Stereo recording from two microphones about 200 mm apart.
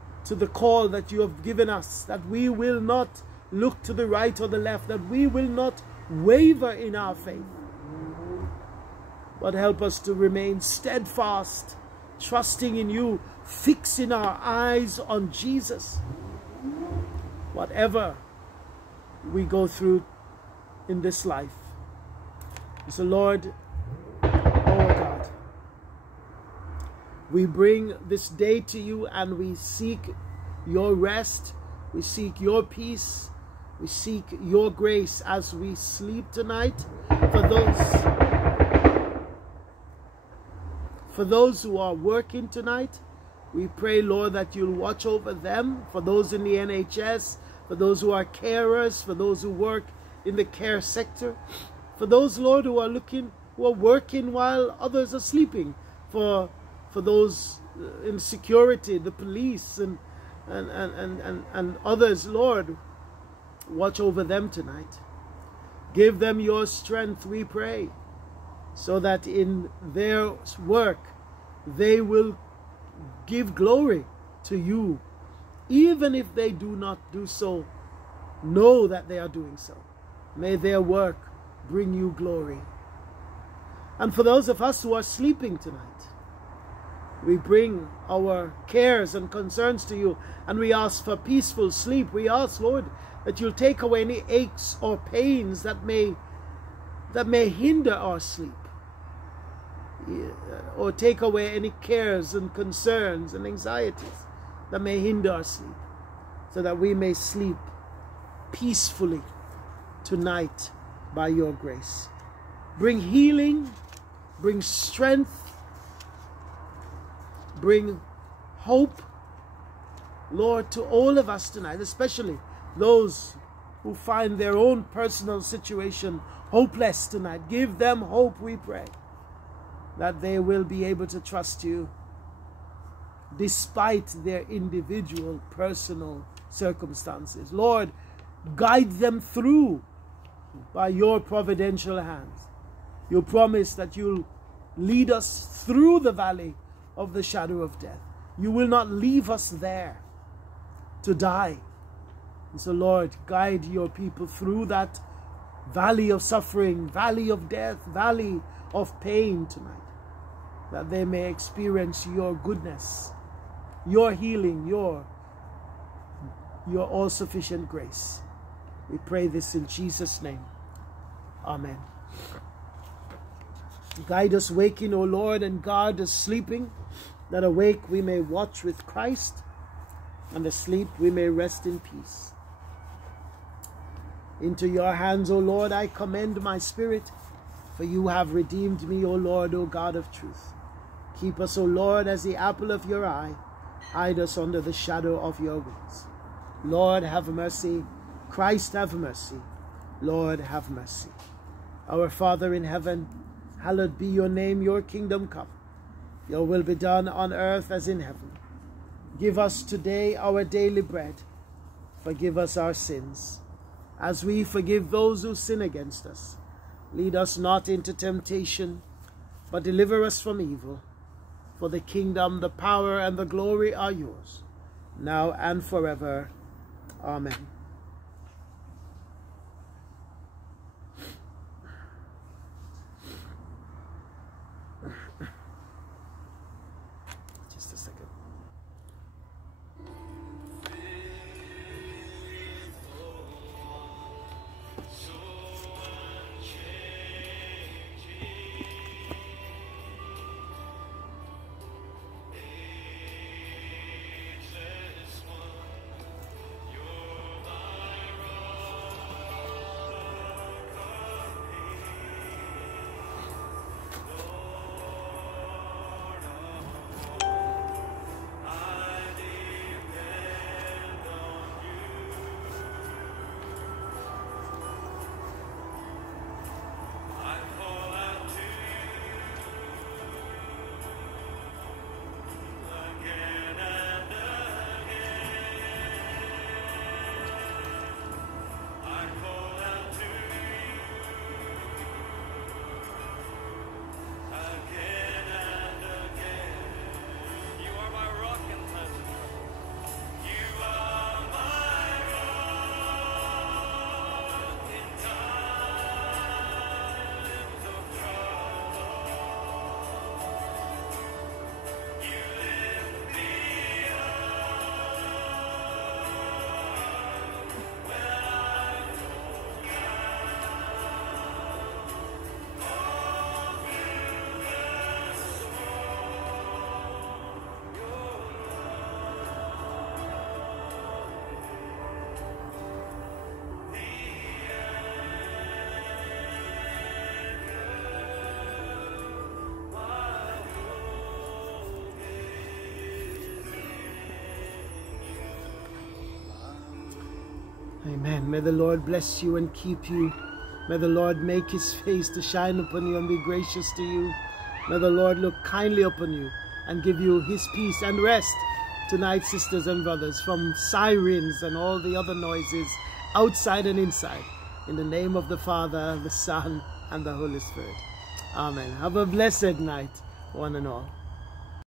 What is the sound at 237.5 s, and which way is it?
Whispering, 5° right (ahead or behind).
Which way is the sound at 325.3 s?
35° right (ahead or behind).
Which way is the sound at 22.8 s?
10° right (ahead or behind).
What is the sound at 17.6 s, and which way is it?
Speech, 10° right (ahead or behind).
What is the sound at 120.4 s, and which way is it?
Speech, 5° right (ahead or behind).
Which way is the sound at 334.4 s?
35° right (ahead or behind).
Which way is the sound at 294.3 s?
35° right (ahead or behind).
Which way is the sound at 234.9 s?
10° right (ahead or behind).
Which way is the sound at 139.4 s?
10° right (ahead or behind).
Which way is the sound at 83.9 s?
5° right (ahead or behind).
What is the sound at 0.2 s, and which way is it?
Speech, 10° right (ahead or behind).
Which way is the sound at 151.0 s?
10° right (ahead or behind).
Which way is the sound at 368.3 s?
5° right (ahead or behind).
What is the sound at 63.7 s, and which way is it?
Speech, 10° right (ahead or behind).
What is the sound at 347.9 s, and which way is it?
Speech, 5° right (ahead or behind).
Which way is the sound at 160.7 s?
10° right (ahead or behind).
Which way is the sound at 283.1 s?
35° right (ahead or behind).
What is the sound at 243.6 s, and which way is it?
Music, 35° right (ahead or behind).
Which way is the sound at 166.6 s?
10° right (ahead or behind).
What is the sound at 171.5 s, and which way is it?
Speech, 5° right (ahead or behind).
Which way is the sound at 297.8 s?
35° right (ahead or behind).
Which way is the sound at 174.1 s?
10° right (ahead or behind).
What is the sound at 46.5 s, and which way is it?
Speech, 5° right (ahead or behind).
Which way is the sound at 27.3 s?
10° right (ahead or behind).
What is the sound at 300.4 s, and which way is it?
Music, 35° right (ahead or behind).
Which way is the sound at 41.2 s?
10° right (ahead or behind).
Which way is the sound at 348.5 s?
5° right (ahead or behind).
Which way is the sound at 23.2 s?
10° right (ahead or behind).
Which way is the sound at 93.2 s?
5° right (ahead or behind).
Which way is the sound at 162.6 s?
10° right (ahead or behind).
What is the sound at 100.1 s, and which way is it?
Speech, 5° right (ahead or behind).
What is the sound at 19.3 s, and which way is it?
Speech, 10° right (ahead or behind).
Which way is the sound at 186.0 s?
15° right (ahead or behind).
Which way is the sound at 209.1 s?
10° right (ahead or behind).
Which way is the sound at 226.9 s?
10° right (ahead or behind).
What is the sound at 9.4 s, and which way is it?
Speech, 10° right (ahead or behind).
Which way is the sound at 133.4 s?
10° right (ahead or behind).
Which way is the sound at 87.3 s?
5° right (ahead or behind).